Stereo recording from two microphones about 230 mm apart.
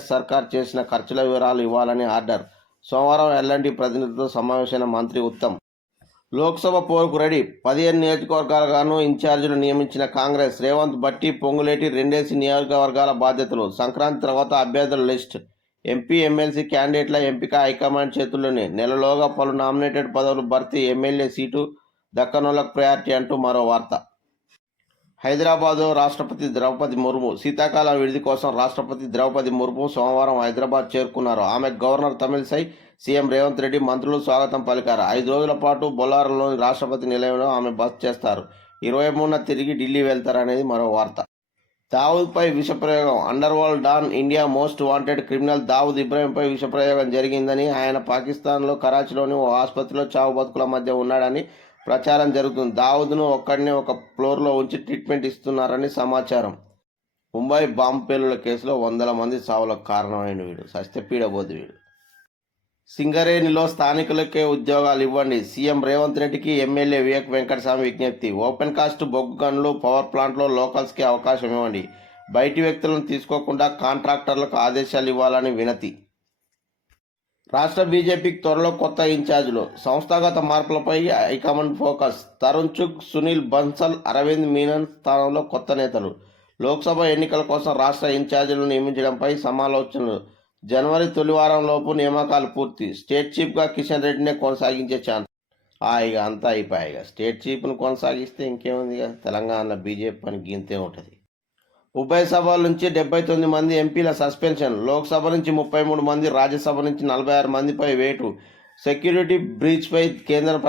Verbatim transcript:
సర్కార్ చేసిన ఖర్చుల వివరాలు ఇవ్వాలని ఆర్డర్. సోమవారం ఎల్ అండ్ టీ ప్రతినిధులతో సమావేశమైన మంత్రి ఉత్తమ్. లోక్సభ పోరుకు రెడీ. పదిహేను నియోజకవర్గాలుగాను ఇన్ఛార్జీలు నియమించిన కాంగ్రెస్. రేవంత్, భట్టి, పొంగులేటి రెండేసి నియోజకవర్గాల బాధ్యతలు. సంక్రాంతి తర్వాత అభ్యర్థుల లిస్ట్. ఎంపీ, ఎమ్మెల్సీ క్యాండిడేట్ల ఎంపిక హైకమాండ్ చేతుల్లోనే. నెలలోగా పలు నామినేటెడ్ పదవులు భర్తీ. ఎమ్మెల్యే సీటు దక్కనోళ్లకు ప్రయారిటీ అంటూ మరో వార్త. హైదరాబాద్లో రాష్ట్రపతి ద్రౌపది ముర్ము. శీతాకాల విడిది కోసం రాష్ట్రపతి ద్రౌపది ముర్ము సోమవారం హైదరాబాద్ చేరుకున్నారు. ఆమె గవర్నర్ తమిళిసై, సీఎం రేవంత్ రెడ్డి, మంత్రులు స్వాగతం పలికారు. ఐదు రోజుల పాటు బొల్లారంలోని రాష్ట్రపతి నిలయంలో ఆమె బస చేస్తారు. ఇరవై మూడున తిరిగి ఢిల్లీ వెళ్తారనేది మరో వార్త. దావూద్పై విషప్రయోగం. Under world don, India most wanted criminal Dawood ఇబ్రాహీంపై విషప్రయోగం జరిగిందని, ఆయన పాకిస్తాన్లో కరాచీలోని ఓ ఆసుపత్రిలో చావు బతుకుల మధ్య ఉన్నాడని ప్రచారం జరుగుతుంది. దావూద్ను ఒక్కడినే ఒక ఫ్లోర్లో ఉంచి ట్రీట్మెంట్ ఇస్తున్నారని సమాచారం. ముంబై బాంబు పేలుళ్ల కేసులో వందల మంది చావులకు కారణమైన వీడు సస్యపీడబోదు వీడు. సింగరేణిలో స్థానికులకే ఉద్యోగాలు ఇవ్వండి. సీఎం రేవంత్ రెడ్డికి ఎమ్మెల్యే వివేక్ వెంకటస్వామి విజ్ఞప్తి. ఓపెన్ కాస్ట్ బొగ్గు గనులు, పవర్ ప్లాంట్లో లోకల్స్కి అవకాశం ఇవ్వండి. బయటి వ్యక్తులను తీసుకోకుండా కాంట్రాక్టర్లకు ఆదేశాలు ఇవ్వాలని వినతి. రాష్ట్ర బీజేపీకి త్వరలో కొత్త ఇన్ఛార్జీలు. సంస్థాగత మార్పులపై హైకమాండ్ ఫోకస్. తరుణ్ చుగ్, సునీల్ బన్సల్, అరవింద్ మీనన్ స్థానంలో కొత్త నేతలు. లోక్సభ ఎన్నికల కోసం రాష్ట్ర ఇన్ఛార్జీలను నియమించడంపై సమాలోచనలు. జనవరి తొలివారం లోపు నియామకాలు పూర్తి. స్టేట్ చీఫ్గా కిషన్ రెడ్డినే కొనసాగించే ఛాన్స్. ఇక అంతా అయిపోయాయి. స్టేట్ చీఫ్ను కొనసాగిస్తే ఇంకేముంది, తెలంగాణలో బీజేపీ పని గింతే ఉంటుంది. ఉభయ సభల నుంచి డెబ్బై తొమ్మిది మంది ఎంపీల సస్పెన్షన్. లోక్సభ నుంచి ముప్పై మూడు మంది, రాజ్యసభ నుంచి నలభై ఆరు మందిపై వేటు. సెక్యూరిటీ బ్రీచ్పై కేంద్రం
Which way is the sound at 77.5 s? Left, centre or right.
Left.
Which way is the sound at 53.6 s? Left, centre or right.
Left.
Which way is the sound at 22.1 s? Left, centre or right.
Left.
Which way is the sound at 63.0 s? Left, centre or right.
Left.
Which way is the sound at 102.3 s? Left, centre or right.
Left.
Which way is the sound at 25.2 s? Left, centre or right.
Left.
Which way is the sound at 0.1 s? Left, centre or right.
Centre.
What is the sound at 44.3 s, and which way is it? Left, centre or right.
Speech, left.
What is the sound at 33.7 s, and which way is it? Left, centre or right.
Speech, left.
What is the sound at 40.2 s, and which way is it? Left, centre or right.
Speech, left.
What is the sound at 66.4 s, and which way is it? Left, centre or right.
A man's voice, left.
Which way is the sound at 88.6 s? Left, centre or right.
Left.